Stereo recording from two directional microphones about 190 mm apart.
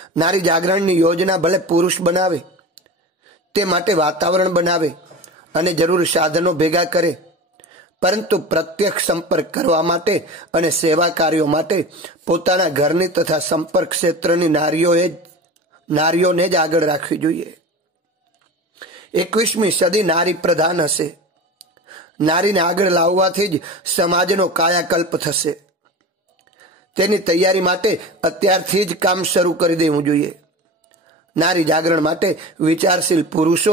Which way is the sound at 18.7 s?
25° right (ahead or behind).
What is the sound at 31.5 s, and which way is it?
Speech, 30° right (ahead or behind).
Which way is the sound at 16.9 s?
30° right (ahead or behind).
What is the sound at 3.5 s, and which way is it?
A man's voice, 30° right (ahead or behind).